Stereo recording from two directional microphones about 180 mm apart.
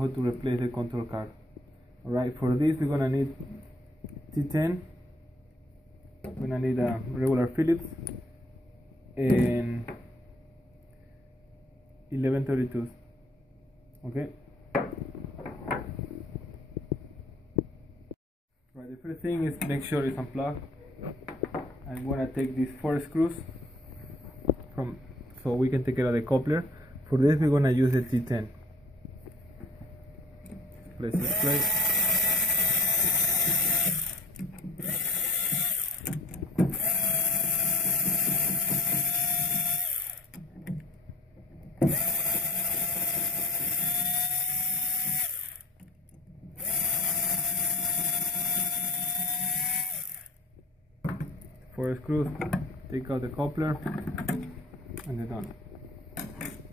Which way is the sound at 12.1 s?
10° right (ahead or behind).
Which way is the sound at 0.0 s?
20° right (ahead or behind).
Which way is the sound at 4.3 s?
20° right (ahead or behind).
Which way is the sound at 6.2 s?
Centre (ahead or behind).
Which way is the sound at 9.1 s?
10° right (ahead or behind).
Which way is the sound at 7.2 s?
15° right (ahead or behind).